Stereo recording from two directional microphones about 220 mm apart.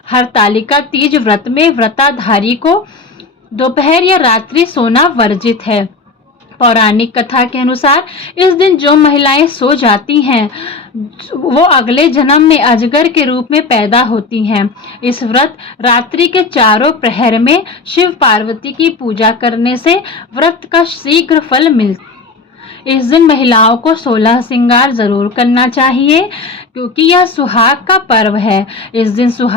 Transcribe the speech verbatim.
हरतालिका तीज व्रत में व्रताधारी को दोपहर या रात्रि सोना वर्जित है। पौराणिक कथा के अनुसार इस दिन जो महिलाएं सो जाती हैं वो अगले जन्म में अजगर के रूप में पैदा होती हैं। इस व्रत रात्रि के चारों प्रहर में शिव पार्वती की पूजा करने से व्रत का शीघ्र फल मिलता है। इस दिन महिलाओं को सोलह श्रृंगार जरूर करना चाहिए क्योंकि यह सुहाग का पर्व है। इस दिन सुहाग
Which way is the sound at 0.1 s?
25° left (ahead or behind).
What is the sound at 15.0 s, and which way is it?
Speech, 25° left (ahead or behind).